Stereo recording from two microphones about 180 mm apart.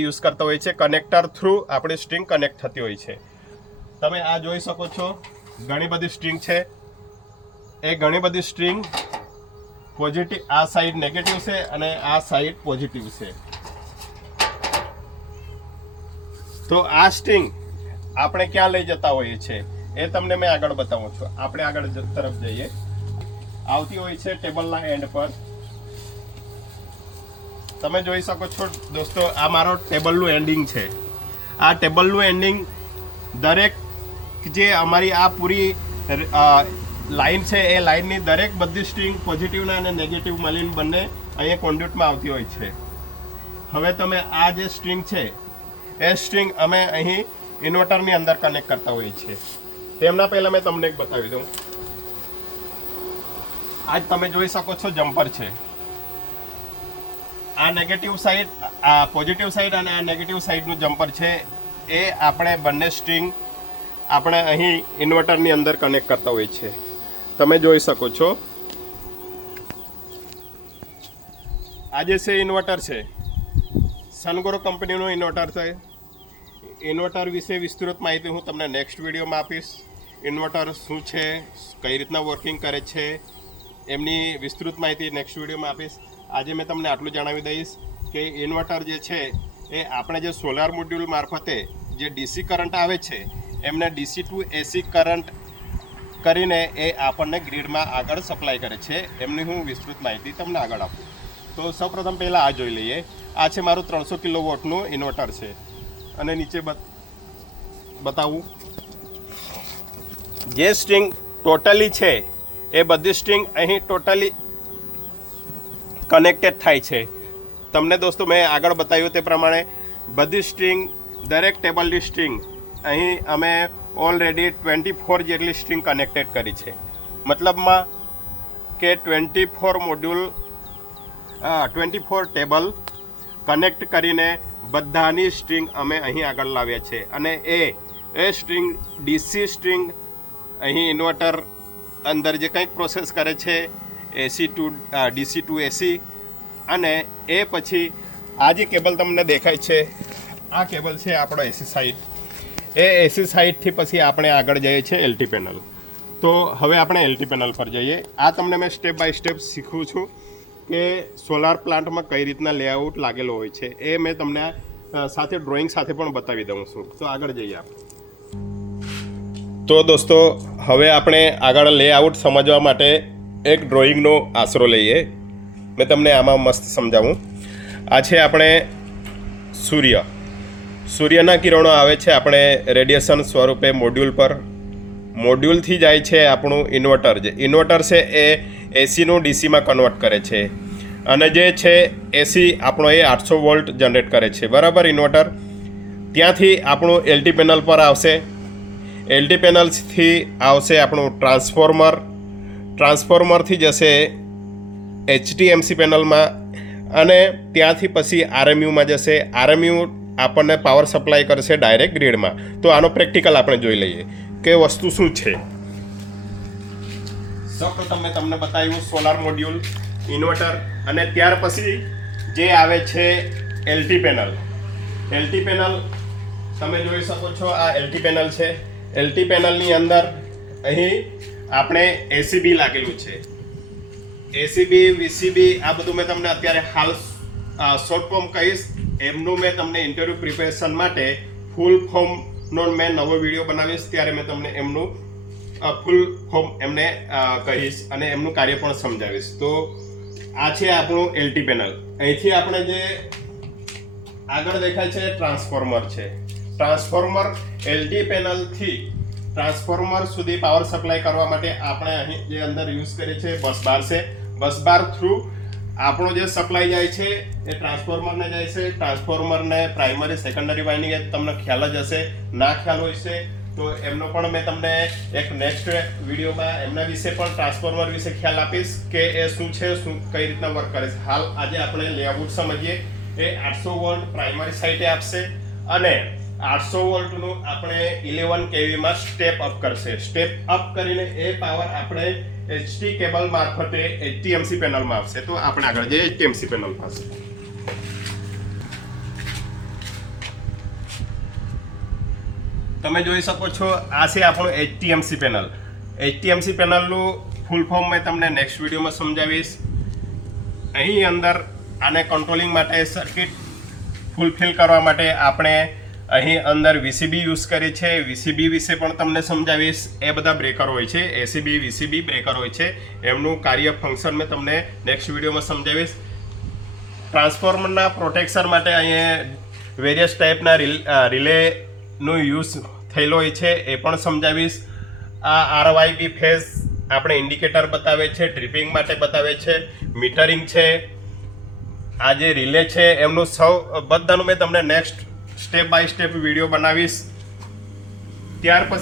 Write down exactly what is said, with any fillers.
Use કરતા હોય છે કનેક્ટર થ્રુ આપણે સ્ટ્રિંગ કનેક્ટ થતી હોય છે. તમે આ જોઈ શકો છો ઘણી બધી સ્ટ્રિંગ છે. એ ઘણી બધી સ્ટ્રિંગ પોઝિટિવ, આ સાઈડ નેગેટિવ છે અને આ સાઈડ પોઝિટિવ છે. તો આ સ્ટ્રિંગ આપણે ક્યાં લઈ જતા હોઈએ છીએ એ તમને મેં આગળ બતાવું છું. આપણે આગળ તરફ જઈએ. આવતી હોય છે ટેબલના એન્ડ પર. તમે જોઈ શકો છો દોસ્તો, આ મારો ટેબલનું એન્ડિંગ છે. આ ટેબલનું એન્ડિંગ દરેક જે અમારી આ પૂરી લાઈન છે એ લાઈનની દરેક બધી સ્ટ્રિંગ પોઝિટિવના અને નેગેટિવ મળીને બંને અહીંયા કોન્ડ્યુટમાં આવતી હોય છે. હવે તમે આ જે સ્ટ્રિંગ છે એ સ્ટ્રિંગ અમે અહીં ઇન્વર્ટરની અંદર કનેક્ટ કરતા હોઈએ છીએ. તેમના પહેલાં મેં તમને એક બતાવી દઉં. આજ તમે જોઈ શકો છો જમ્પર છે. આ નેગેટિવ સાઈડ, આ પોઝિટિવ સાઈડ અને આ નેગેટિવ સાઈડનું જમ્પર છે. એ આપણે બંને સ્ટ્રિંગ આપણે અહીં ઇન્વર્ટરની અંદર કનેક્ટ કરતા હોઈએ છીએ. તમે જોઈ શકો છો આ જે છે ઇન્વર્ટર છે, સનગોરો કંપનીનું ઇન્વર્ટર છે. ઇન્વર્ટર વિશે વિસ્તૃત માહિતી હું તમને નેક્સ્ટ વિડીયોમાં આપીશ. ઇન્વર્ટર શું છે, કઈ રીતના વર્કિંગ કરે છે, એમની વિસ્તૃત માહિતી નેક્સ્ટ વિડીયોમાં આપીશ. આજે મેં તમને આટલું જણાવી દઈશ કે ઇન્વર્ટર જે છે એ આપણે જે સોલાર મોડ્યુલ મારફતે જે ડીસી કરંટ આવે છે એમને ડીસી ટુ એસી કરંટ કરીને એ આપણને ગ્રીડમાં આગળ સપ્લાય કરે છે. એમની હું વિસ્તૃત માહિતી તમને આગળ આપું. તો સૌપ્રથમ પહેલાં આ જોઈ લઈએ. આ છે મારું ત્રણસો કિલો વોટનું ઇન્વર્ટર છે. અને નીચે બતાવું જે સ્ટ્રિંગ ટોટલી છે એ બધી સ્ટ્રિંગ અહીં ટોટલી કનેક્ટેડ થાય છે. તમને દોસ્તો મેં આગળ બતાવ્યું તે પ્રમાણે બધી સ્ટ્રિંગ, દરેક ટેબલની સ્ટ્રિંગ અહીં અમે ઓલરેડી ટ્વેન્ટી ફોર જેટલી સ્ટ્રિંગ કનેક્ટેડ કરી છે. મતલબમાં કે twenty four module, twenty four table connect કરીને બધાની સ્ટ્રિંગ અમે અહીં આગળ લાવ્યા છે. અને એ એ સ્ટ્રિંગ ડીસી સ્ટ્રિંગ અહીં ઇન્વર્ટર અંદર જે કંઈક પ્રોસેસ કરે છે એસી ટુ ડીસી ટુ એસી. અને એ પછી આ જે કેબલ તમને દેખાય છે આ કેબલ છે આપણો એસી સાઈડ. એ એસી સાઈડથી પછી આપણે આગળ જઈએ છીએ એલટી પેનલ. તો હવે આપણે એલટી પેનલ પર જઈએ. આ તમને મેં સ્ટેપ બાય સ્ટેપ શીખવું છું કે સોલાર પ્લાન્ટમાં કઈ રીતના લેઆઉટ લાગેલો હોય છે. એ મેં તમને સાથે ડ્રોઈંગ સાથે પણ બતાવી દઉં છું. તો આગળ જઈએ આપણે. તો દોસ્તો હવે આપણે આગળ લેઆઉટ સમજવા માટે એક ડ્રોઈંગનો આશરો લઈએ. મેં તમને આમાં મસ્ત સમજાવું. આ છે આપણે સૂર્ય. સૂર્યના કિરણો આવે છે આપણે રેડિયેશન સ્વરૂપે મોડ્યુલ પર. મોડ્યુલથી જાય છે આપણું ઇન્વર્ટર. જે ઇન્વર્ટર છે એ એસીનું ડીસીમાં કન્વર્ટ કરે છે અને જે છે એસી આપણો એ આઠસો વોલ્ટ જનરેટ કરે છે, બરાબર. ઇન્વર્ટર ત્યાંથી આપણું એલટી પેનલ પર આવશે. એલટી પેનલ્સથી આવશે આપણું ટ્રાન્સફોર્મર. ટ્રાન્સફોર્મરથી જશે એચટીએમસી પેનલમાં અને ત્યાંથી પછી આરએમયુમાં જશે. આરએમયુ આપણને પાવર સપ્લાય કરશે ડાયરેક્ટ ગ્રીડમાં. તો આનો પ્રેક્ટિકલ આપણે જોઈ લઈએ કે વસ્તુ શું છે. સૌપ્રથમ મેં તમને બતાવ્યું સોલાર મોડ્યુલ, ઇન્વર્ટર અને ત્યાર પછી જે આવે છે એલટી પેનલ. એલટી પેનલ તમે જોઈ શકો છો, આ એલટી પેનલ છે. એલટી પેનલની અંદર અહીં આપણે એસીબી લાગેલું છે. એસીબી, વીસીબી આ બધું મેં તમને અત્યારે હાલ શોર્ટ ફોર્મ કહીશ. એમનું મેં તમને ઇન્ટરવ્યૂ પ્રિપેરેશન માટે ફૂલ ફોર્મનો મેં નવો વિડીયો બનાવીશ, ત્યારે મેં તમને એમનું ફૂલ ફોર્મ એમને કહીશ અને એમનું કાર્ય પણ સમજાવીશ. તો આ છે આપણું એલટી પેનલ. અહીંથી આપણે જે આગળ દેખાય છે ટ્રાન્સફોર્મર છે. ટ્રાન્સફોર્મર એલટી પેનલથી ટ્રાન્સફોર્મર સુધી પાવર સપ્લાય કરવા માટે આપણે અહીં જે અંદર યુઝ કરીએ છીએ બસ બાર છે. બસ બાર થ્રુ આપણો જે સપ્લાય જાય છે એ ટ્રાન્સફોર્મરને જાય છે. ટ્રાન્સફોર્મરને પ્રાઇમરી સેકન્ડરી વાઇન્ડિંગ એ તમને ખ્યાલ જ હશે. ના ખ્યાલ હોય છે તો એમનો પણ મેં તમને એક નેક્સ્ટ વિડીયોમાં એમના વિશે પણ ટ્રાન્સફોર્મર વિશે ખ્યાલ આપીશ કે એ શું છે, શું કઈ રીતના વર્ક કરે છે. હાલ આજે આપણે લેઆઉટ સમજીએ. એ આઠસો વોલ્ટ પ્રાઇમરી સાઇટે આપશે અને આઠસો વોલ્ટનું આપણે ઇલેવન કેવીમાં સ્ટેપ અપ કરશે. સ્ટેપ અપ કરીને એ પાવર આપણે એચટી કેબલ મારફતે એચટીએમસી પેનલમાં આવશે. તો આપણે આગળ જઈએ એચટીએમસી પેનલ પાસે. તમે જોઈ શકો છો આ છે આપણું એચટીએમસી પેનલ. એચટીએમસી પેનલનું ફૂલ ફોર્મ મેં તમને નેક્સ્ટ વિડીયોમાં સમજાવીશ. અહીં અંદર આને કંટ્રોલિંગ માટે સર્કિટ ફૂલફિલ કરવા માટે આપણે અહીં અંદર વીસીબી યુઝ કરી છે. વીસીબી વિશે પણ તમને સમજાવીશ. એ બધા બ્રેકર હોય છે, એસીબી વીસીબી બ્રેકર હોય છે. એમનું કાર્ય ફંક્શન મેં તમને નેક્સ્ટ વિડીયોમાં સમજાવીશ. ટ્રાન્સફોર્મરના પ્રોટેક્શન માટે અહીંયા વેરિયસ ટાઈપના રિલેનો યુઝ થયેલો હોય છે, એ પણ સમજાવીશ. આ આરવાયબી ફેઝ આપણે ઇન્ડિકેટર બતાવે છે, ટ્રિપિંગ માટે બતાવે છે, મીટરિંગ છે. આ જે રિલે છે એમનું સૌ બધાનું મેં તમને next step by step video બનાવીશ. ત્યાર પછી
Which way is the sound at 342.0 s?
10° left (ahead or behind).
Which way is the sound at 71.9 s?
10° left (ahead or behind).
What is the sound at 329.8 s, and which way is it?
A man's voice, 5° right (ahead or behind).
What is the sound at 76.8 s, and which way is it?
A man's voice, 10° left (ahead or behind).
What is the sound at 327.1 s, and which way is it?
Speech, 5° left (ahead or behind).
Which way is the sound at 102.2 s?
5° left (ahead or behind).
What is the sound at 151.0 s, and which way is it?
Speech, 45° left (ahead or behind).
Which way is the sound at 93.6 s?
5° left (ahead or behind).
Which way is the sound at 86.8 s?
5° left (ahead or behind).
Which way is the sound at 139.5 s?
15° left (ahead or behind).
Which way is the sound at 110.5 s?
5° right (ahead or behind).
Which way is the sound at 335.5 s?
10° right (ahead or behind).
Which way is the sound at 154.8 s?
40° left (ahead or behind).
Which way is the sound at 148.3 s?
35° left (ahead or behind).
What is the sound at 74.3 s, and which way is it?
Speech, 10° left (ahead or behind).